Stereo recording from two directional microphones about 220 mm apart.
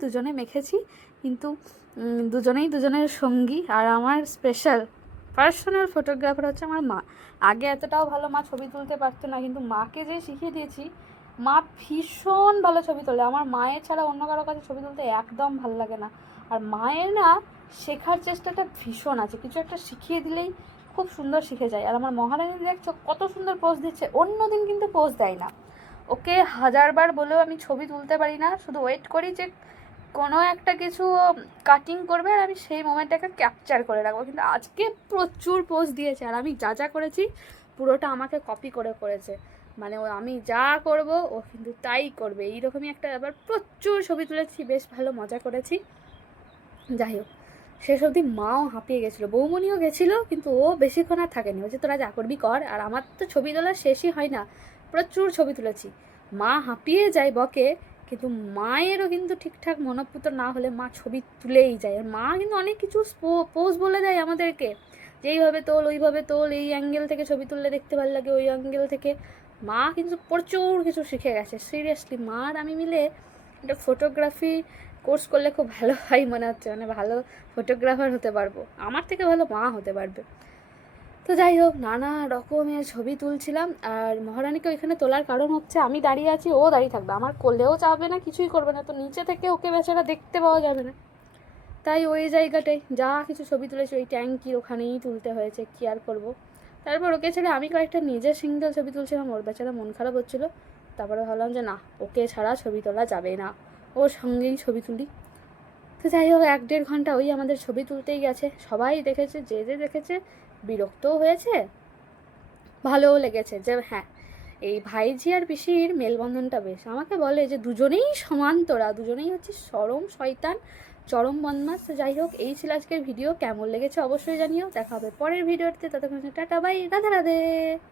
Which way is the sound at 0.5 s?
5° right (ahead or behind).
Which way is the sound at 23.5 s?
15° right (ahead or behind).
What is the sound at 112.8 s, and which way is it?
A woman's voice, 5° right (ahead or behind).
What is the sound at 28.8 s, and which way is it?
A woman's voice, 5° left (ahead or behind).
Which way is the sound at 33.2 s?
Centre (ahead or behind).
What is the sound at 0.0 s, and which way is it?
Speech, 10° left (ahead or behind).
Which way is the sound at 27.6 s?
20° right (ahead or behind).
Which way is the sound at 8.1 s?
20° right (ahead or behind).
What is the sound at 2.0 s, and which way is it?
A woman's voice, 10° left (ahead or behind).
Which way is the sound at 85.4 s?
20° left (ahead or behind).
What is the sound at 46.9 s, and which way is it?
A woman's voice, 10° right (ahead or behind).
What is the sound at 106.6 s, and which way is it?
A woman's voice, 5° right (ahead or behind).